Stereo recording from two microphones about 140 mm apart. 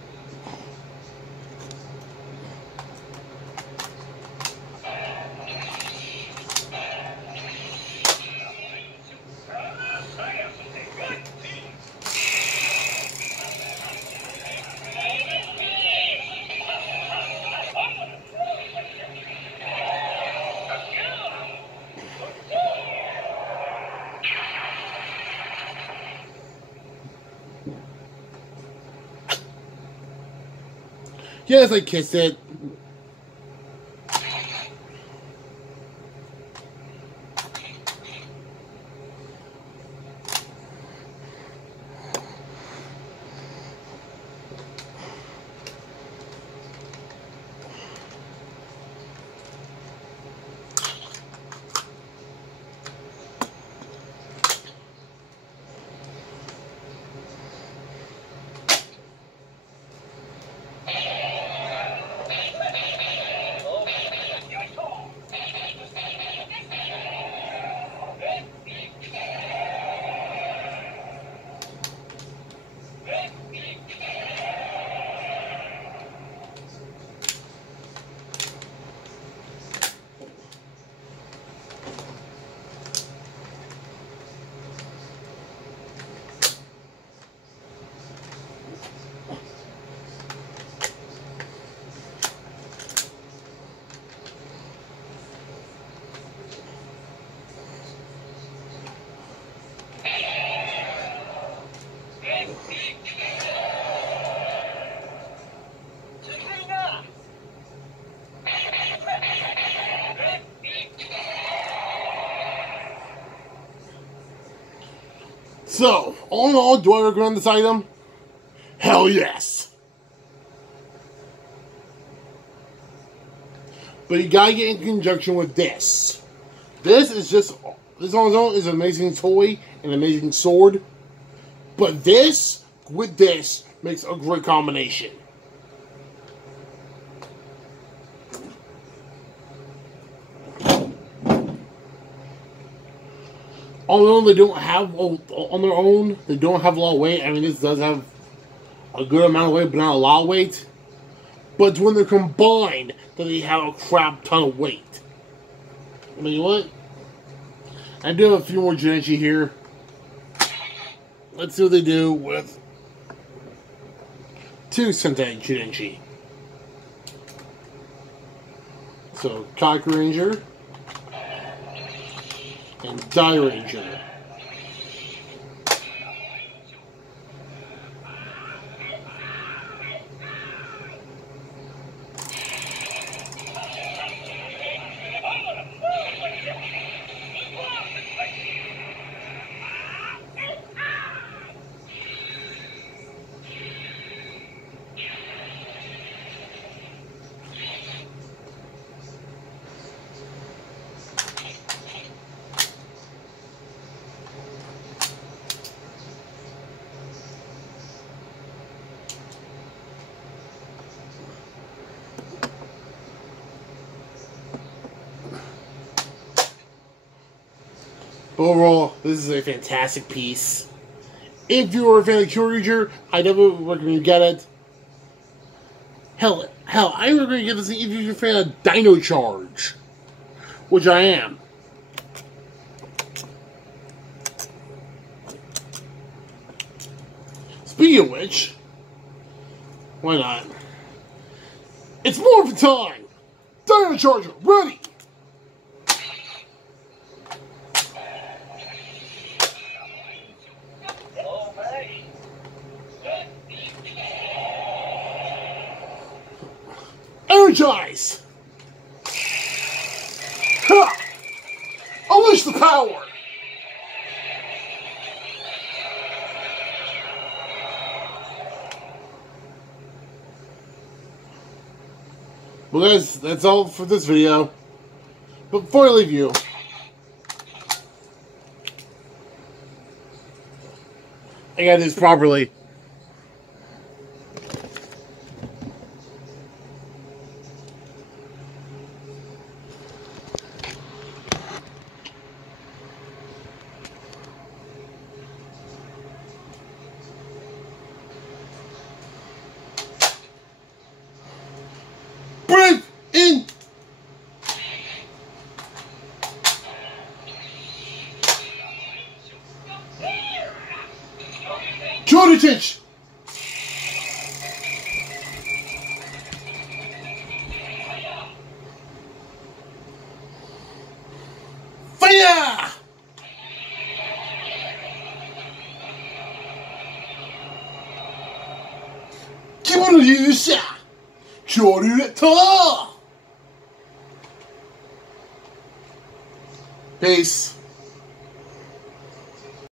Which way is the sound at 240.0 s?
10° right (ahead or behind).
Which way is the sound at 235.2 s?
65° right (ahead or behind).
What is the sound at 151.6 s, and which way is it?
A man's voice, 10° right (ahead or behind).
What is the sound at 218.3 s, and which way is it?
Speech, 5° right (ahead or behind).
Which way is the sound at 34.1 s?
20° right (ahead or behind).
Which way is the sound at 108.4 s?
25° left (ahead or behind).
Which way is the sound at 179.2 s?
25° right (ahead or behind).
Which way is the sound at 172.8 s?
15° right (ahead or behind).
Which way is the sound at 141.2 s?
55° right (ahead or behind).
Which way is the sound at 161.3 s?
Centre (ahead or behind).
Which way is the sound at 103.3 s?
30° left (ahead or behind).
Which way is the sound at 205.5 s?
30° right (ahead or behind).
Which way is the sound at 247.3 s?
15° right (ahead or behind).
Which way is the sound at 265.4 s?
5° right (ahead or behind).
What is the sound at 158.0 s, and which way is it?
A man's voice, 15° right (ahead or behind).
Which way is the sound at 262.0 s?
5° right (ahead or behind).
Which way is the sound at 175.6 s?
25° right (ahead or behind).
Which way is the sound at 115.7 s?
5° right (ahead or behind).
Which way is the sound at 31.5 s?
10° right (ahead or behind).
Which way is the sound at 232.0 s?
60° right (ahead or behind).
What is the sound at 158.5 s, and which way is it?
Speech, 15° right (ahead or behind).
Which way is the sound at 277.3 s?
25° right (ahead or behind).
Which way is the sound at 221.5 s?
5° right (ahead or behind).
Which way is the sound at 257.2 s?
10° right (ahead or behind).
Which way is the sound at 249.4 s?
20° right (ahead or behind).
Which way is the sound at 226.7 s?
10° right (ahead or behind).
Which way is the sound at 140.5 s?
50° right (ahead or behind).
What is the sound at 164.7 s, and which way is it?
Speech, 5° right (ahead or behind).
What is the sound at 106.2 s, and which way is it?
Vehicle, 30° left (ahead or behind).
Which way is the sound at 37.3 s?
25° right (ahead or behind).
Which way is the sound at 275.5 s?
10° right (ahead or behind).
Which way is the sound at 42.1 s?
55° right (ahead or behind).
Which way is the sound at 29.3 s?
10° right (ahead or behind).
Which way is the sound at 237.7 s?
10° right (ahead or behind).